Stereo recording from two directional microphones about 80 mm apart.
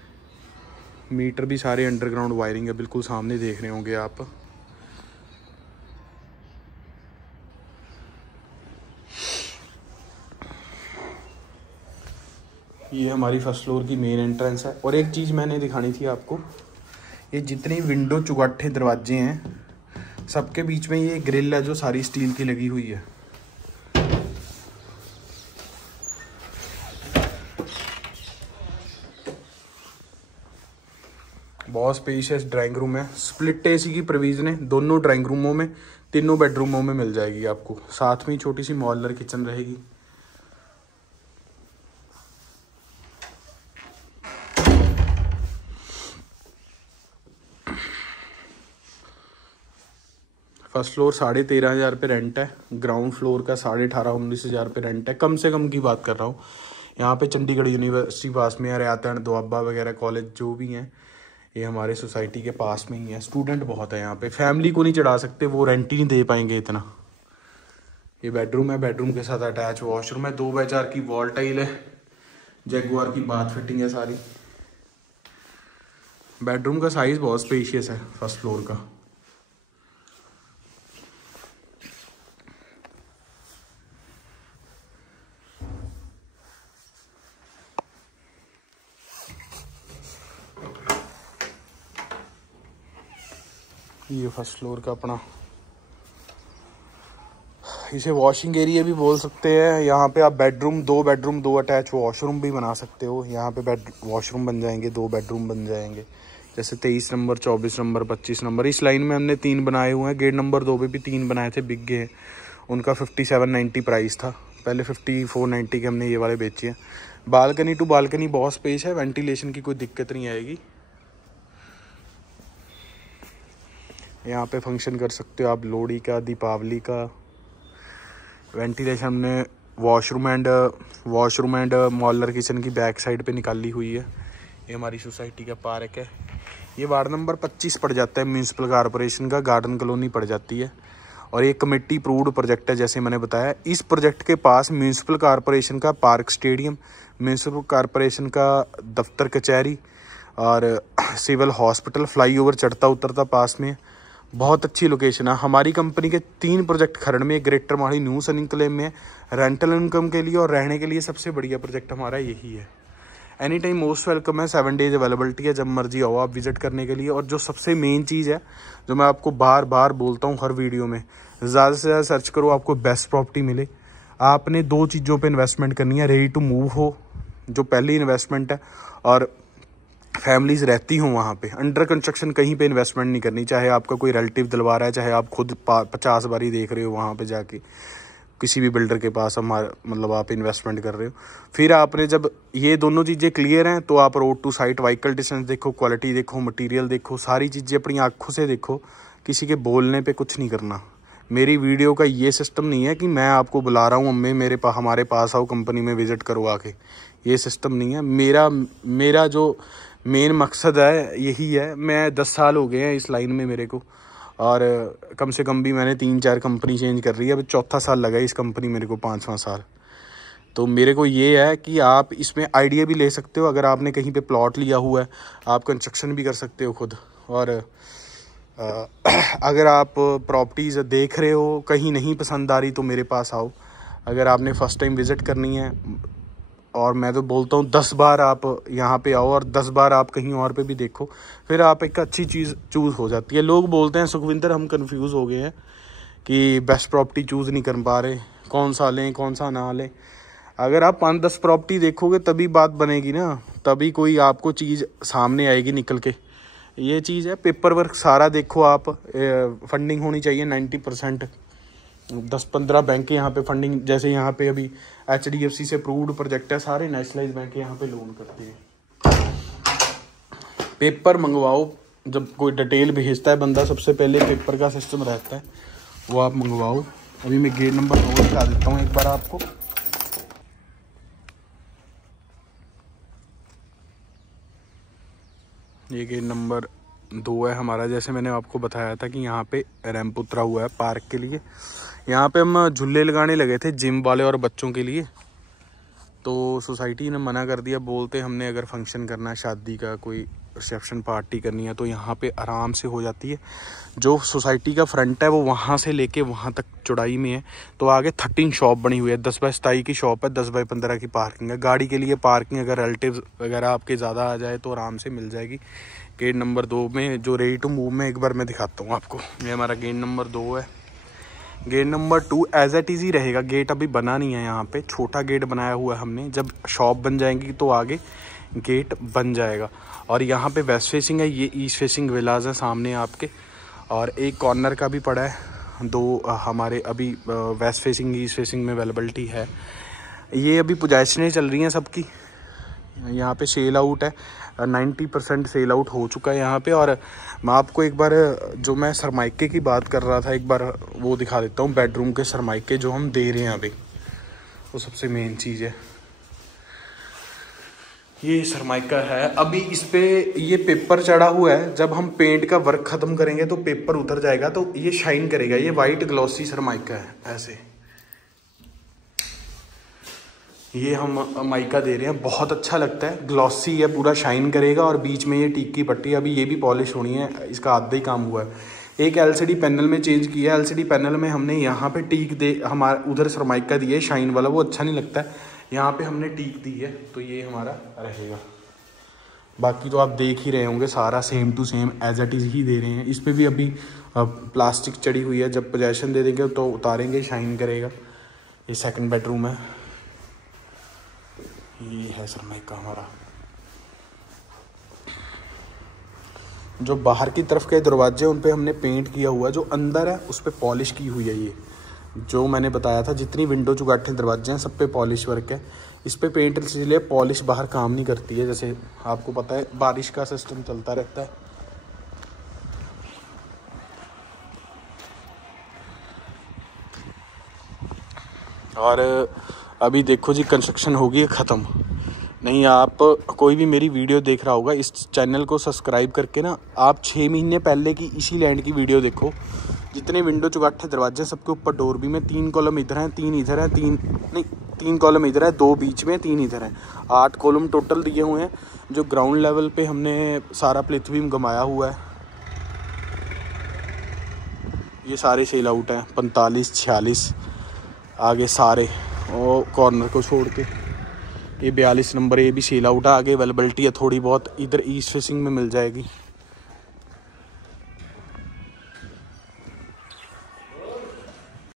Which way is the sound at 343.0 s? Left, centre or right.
Right.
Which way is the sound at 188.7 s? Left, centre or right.
Right.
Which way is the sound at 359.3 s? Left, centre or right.
Right.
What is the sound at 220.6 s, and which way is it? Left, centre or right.
Speech, right.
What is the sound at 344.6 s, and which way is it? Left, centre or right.
Speech, right.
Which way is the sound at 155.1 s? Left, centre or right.
Right.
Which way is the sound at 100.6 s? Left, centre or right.
Right.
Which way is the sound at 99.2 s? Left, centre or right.
Right.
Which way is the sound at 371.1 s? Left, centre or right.
Centre.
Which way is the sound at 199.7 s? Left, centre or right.
Right.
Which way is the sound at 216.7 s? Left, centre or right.
Right.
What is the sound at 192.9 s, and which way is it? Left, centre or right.
A man's voice, right.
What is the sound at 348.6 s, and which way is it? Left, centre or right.
Speech, right.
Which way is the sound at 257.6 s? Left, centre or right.
Right.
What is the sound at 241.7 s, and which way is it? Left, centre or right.
Speech, right.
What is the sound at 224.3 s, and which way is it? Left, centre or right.
Speech, right.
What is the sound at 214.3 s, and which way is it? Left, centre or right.
A man's voice, right.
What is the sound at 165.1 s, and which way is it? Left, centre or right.
A man's voice, right.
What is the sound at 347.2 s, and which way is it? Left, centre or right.
Speech, right.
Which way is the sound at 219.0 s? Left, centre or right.
Right.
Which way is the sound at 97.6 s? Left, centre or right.
Right.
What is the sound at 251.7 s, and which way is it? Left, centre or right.
A man's voice, right.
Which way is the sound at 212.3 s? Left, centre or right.
Right.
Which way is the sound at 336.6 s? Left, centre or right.
Right.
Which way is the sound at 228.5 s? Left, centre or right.
Right.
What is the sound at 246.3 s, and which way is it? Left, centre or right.
A man's voice, right.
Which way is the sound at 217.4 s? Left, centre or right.
Right.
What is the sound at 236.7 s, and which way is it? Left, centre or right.
A man's voice, right.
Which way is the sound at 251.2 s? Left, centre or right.
Right.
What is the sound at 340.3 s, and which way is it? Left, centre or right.
Speech, right.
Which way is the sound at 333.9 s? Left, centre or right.
Right.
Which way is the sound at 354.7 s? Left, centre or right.
Right.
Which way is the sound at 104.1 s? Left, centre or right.
Right.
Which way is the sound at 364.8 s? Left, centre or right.
Right.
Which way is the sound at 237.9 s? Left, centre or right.
Right.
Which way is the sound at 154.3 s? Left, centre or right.
Right.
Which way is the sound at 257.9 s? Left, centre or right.
Right.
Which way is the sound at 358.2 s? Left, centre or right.
Centre.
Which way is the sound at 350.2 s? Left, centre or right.
Right.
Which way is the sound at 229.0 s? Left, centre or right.
Right.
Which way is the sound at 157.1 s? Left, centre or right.
Right.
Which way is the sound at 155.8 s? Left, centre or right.
Right.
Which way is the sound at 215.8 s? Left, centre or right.
Right.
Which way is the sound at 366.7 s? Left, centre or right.
Right.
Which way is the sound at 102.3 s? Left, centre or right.
Right.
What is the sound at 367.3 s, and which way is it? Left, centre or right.
A man's voice, right.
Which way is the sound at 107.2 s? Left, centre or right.
Right.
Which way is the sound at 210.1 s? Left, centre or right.
Right.